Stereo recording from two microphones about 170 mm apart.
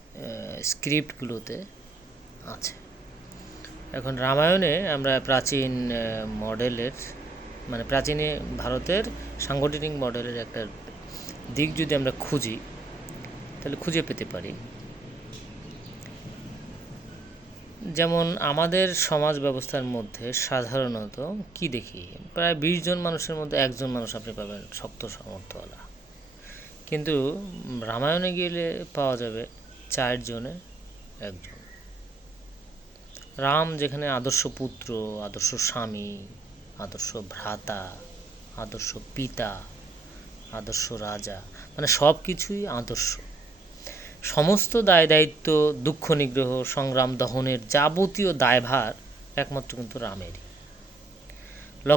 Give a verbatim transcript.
স্ক্রিপ্টগুলোতে আছে। এখন রামায়ণে আমরা প্রাচীন মডেলের মানে প্রাচীনে ভারতের সাংগঠনিক মডেলের একটা দিক যদি আমরা খুঁজি তাহলে খুঁজে পেতে পারি। যেমন আমাদের সমাজ ব্যবস্থার মধ্যে সাধারণত কি দেখি, প্রায় বিশ জন মানুষের মধ্যে একজন মানুষ আপনি পাবেন শক্ত সামর্থ্যওয়ালা, কিন্তু রামায়ণে গেলে পাওয়া যাবে চারজনে একজন। রাম যেখানে আদর্শ পুত্র, আদর্শ স্বামী, আদর্শ ভ্রাতা, আদর্শ পিতা, আদর্শ রাজা, মানে সব কিছুই আদর্শ। সমস্ত দায় দায়িত্ব, দুঃখ নিগ্রহ, সংগ্রাম দহনের যাবতীয় দায়ভার একমাত্র কিন্তু রামেরই।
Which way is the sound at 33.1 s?
10° left (ahead or behind).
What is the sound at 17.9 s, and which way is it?
Speech, 15° left (ahead or behind).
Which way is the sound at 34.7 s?
15° left (ahead or behind).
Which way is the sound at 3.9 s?
15° left (ahead or behind).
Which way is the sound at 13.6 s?
15° left (ahead or behind).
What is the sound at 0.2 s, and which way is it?
Speech, 15° left (ahead or behind).